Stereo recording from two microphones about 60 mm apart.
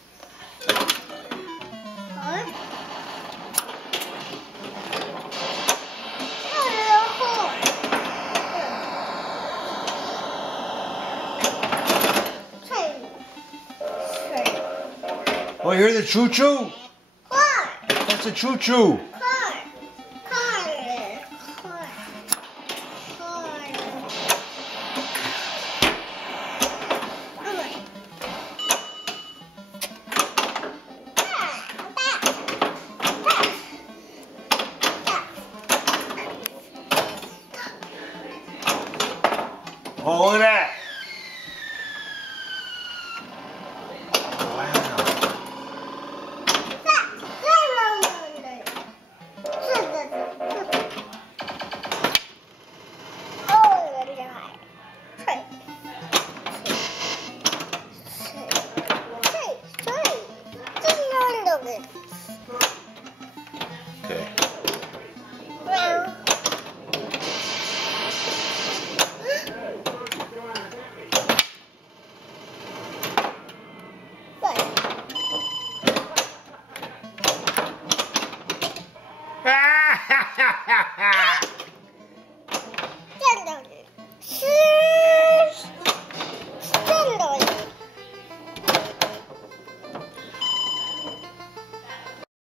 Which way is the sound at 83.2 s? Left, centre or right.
Centre.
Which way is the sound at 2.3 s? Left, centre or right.
Centre.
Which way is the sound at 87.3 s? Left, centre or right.
Centre.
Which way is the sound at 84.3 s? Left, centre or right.
Centre.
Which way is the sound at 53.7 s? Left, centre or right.
Centre.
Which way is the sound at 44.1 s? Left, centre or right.
Centre.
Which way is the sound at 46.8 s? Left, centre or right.
Centre.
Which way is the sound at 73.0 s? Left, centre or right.
Right.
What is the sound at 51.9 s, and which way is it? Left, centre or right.
Typewriter, centre.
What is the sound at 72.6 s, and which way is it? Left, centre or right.
Typewriter, centre.